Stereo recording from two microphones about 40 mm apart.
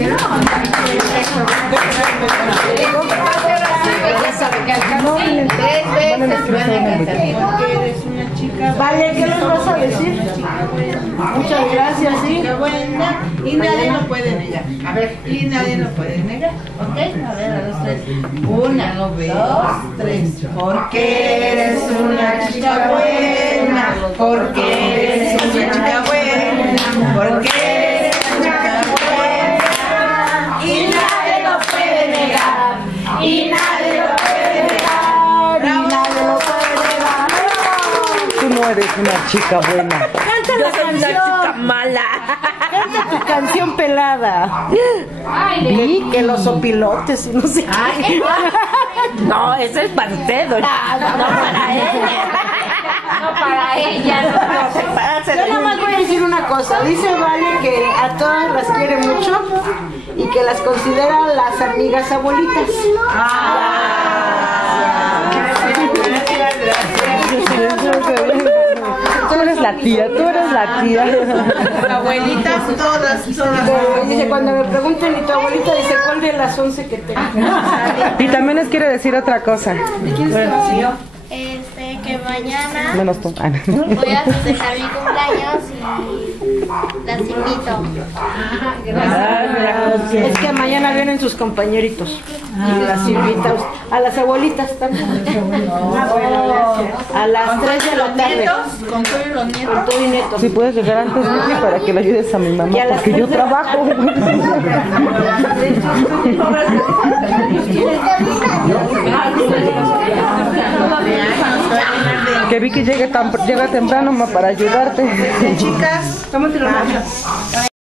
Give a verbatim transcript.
Vale, ¿qué les vas a decir? Muchas gracias, sí. Y nadie lo puede negar. A ver, y nadie lo puede negar. ¿Ok? A ver, a los tres. Una, dos, tres. Porque eres una chica buena. Porque eres una chica buena. Porque eres una chica buena. Y nadie lo puede negar. Y nadie lo puede negar. Y nadie lo puede negar. Tú no eres una chica buena. Canta la canción. Una chica mala. Canta tu canción pelada. Vi que los opilotes, no sé qué. No, ese es para usted, doña. No, no para ella. No para ella. No. Yo nada más voy a decir una cosa. Dice Vale que a todas las quiere mucho y que las considera las amigas abuelitas. Ah, gracias, gracias. Tú eres la tía, tú eres la tía. Abuelitas todas, todas. Dice, cuando me pregunten y tu abuelita, dice, ¿cuál de las once que tengo? Y también les quiere decir otra cosa. ¿De quién se lo siguió? Este, que mañana menos tú. Voy a festejar mi cumpleaños y las invito. Ah, gracias. Es que mañana vienen sus compañeritos y las invita a las abuelitas también. A las tres de la tarde. Con todos los nietos. Con todo y nietos. Si puedes llegar antes para que le ayudes a mi mamá, porque yo trabajo. Que Vicky llegue tan, llega temprano para ayudarte. Chicas, tómate los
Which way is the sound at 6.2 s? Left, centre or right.
Centre.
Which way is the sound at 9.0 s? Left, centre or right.
Left.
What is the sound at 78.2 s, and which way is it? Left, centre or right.
A woman's voice, left.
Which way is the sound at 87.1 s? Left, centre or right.
Centre.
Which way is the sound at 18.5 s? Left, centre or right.
Centre.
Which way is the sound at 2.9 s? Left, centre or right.
Centre.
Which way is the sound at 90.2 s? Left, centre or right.
Left.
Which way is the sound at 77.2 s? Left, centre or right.
Centre.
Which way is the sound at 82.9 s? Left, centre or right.
Centre.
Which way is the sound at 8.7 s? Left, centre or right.
Left.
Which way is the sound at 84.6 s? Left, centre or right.
Centre.